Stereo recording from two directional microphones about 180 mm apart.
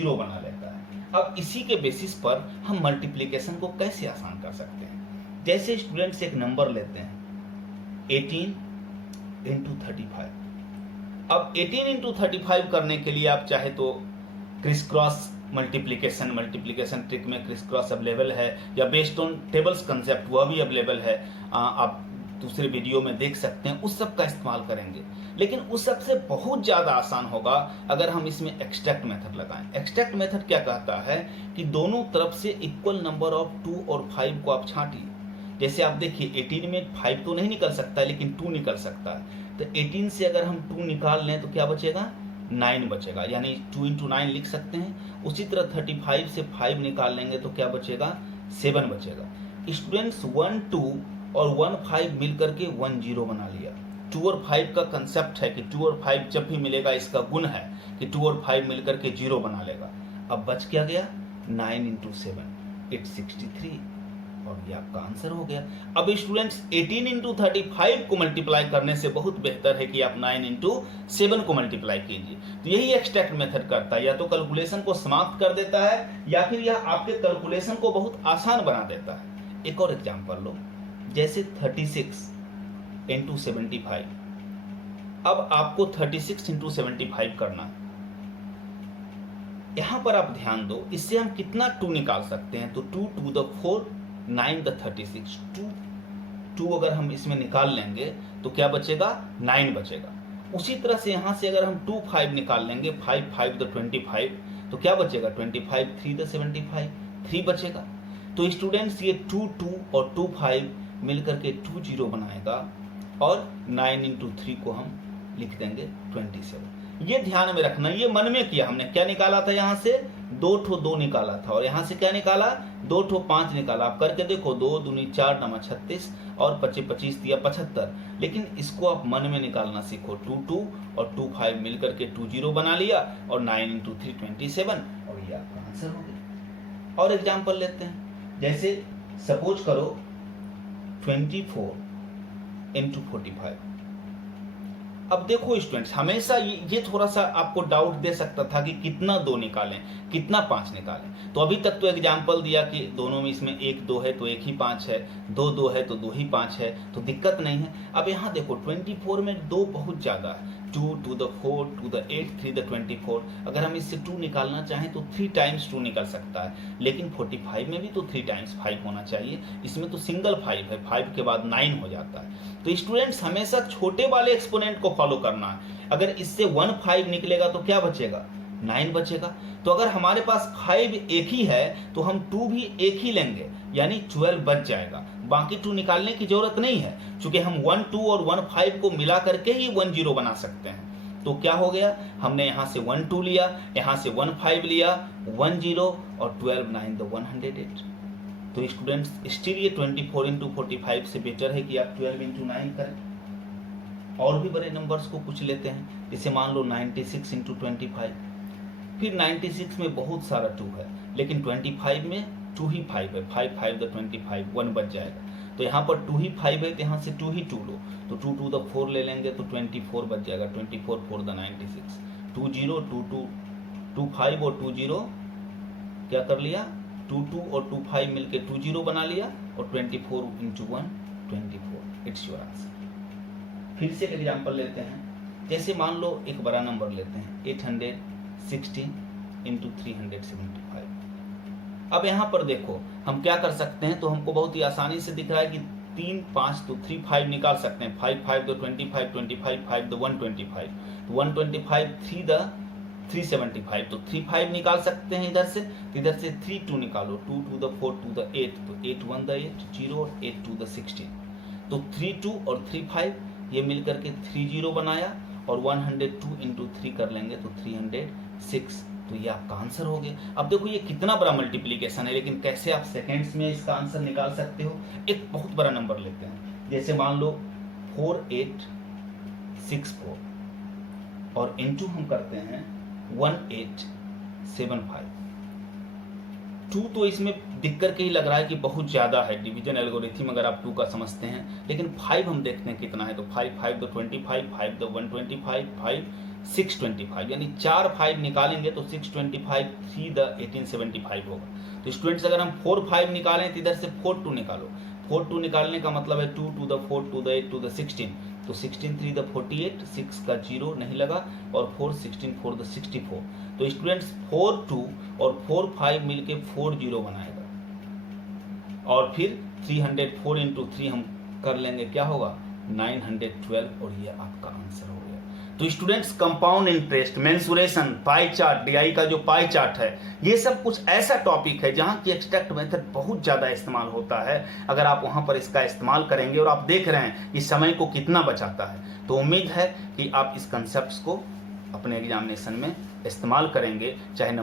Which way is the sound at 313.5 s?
35° right (ahead or behind).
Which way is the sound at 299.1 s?
35° right (ahead or behind).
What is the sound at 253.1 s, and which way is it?
Speech, 35° right (ahead or behind).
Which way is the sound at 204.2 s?
40° right (ahead or behind).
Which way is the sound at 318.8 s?
35° right (ahead or behind).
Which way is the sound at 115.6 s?
35° right (ahead or behind).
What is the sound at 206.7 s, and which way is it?
Speech, 40° right (ahead or behind).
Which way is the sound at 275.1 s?
35° right (ahead or behind).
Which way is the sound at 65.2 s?
40° right (ahead or behind).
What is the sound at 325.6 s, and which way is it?
Speech, 25° right (ahead or behind).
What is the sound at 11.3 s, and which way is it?
A man's voice, 40° right (ahead or behind).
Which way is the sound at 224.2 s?
35° right (ahead or behind).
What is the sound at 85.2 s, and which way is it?
Speech, 40° right (ahead or behind).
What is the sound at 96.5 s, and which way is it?
Speech, 40° right (ahead or behind).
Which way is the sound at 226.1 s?
35° right (ahead or behind).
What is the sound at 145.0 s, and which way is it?
A man's voice, 40° right (ahead or behind).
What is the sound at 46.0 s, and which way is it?
Speech, 35° right (ahead or behind).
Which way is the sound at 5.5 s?
40° right (ahead or behind).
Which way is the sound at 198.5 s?
35° right (ahead or behind).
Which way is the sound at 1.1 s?
35° right (ahead or behind).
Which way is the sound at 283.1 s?
40° right (ahead or behind).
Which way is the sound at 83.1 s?
40° right (ahead or behind).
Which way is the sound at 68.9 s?
35° right (ahead or behind).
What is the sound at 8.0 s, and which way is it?
Speech, 40° right (ahead or behind).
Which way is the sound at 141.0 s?
40° right (ahead or behind).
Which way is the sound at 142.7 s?
40° right (ahead or behind).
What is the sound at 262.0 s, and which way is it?
Speech, 35° right (ahead or behind).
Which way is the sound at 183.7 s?
35° right (ahead or behind).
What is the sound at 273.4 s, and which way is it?
Speech, 45° right (ahead or behind).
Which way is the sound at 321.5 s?
35° right (ahead or behind).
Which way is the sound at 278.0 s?
35° right (ahead or behind).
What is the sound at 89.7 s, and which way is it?
Speech, 40° right (ahead or behind).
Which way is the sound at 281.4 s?
40° right (ahead or behind).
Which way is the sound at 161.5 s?
35° right (ahead or behind).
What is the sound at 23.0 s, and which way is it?
Speech, 30° right (ahead or behind).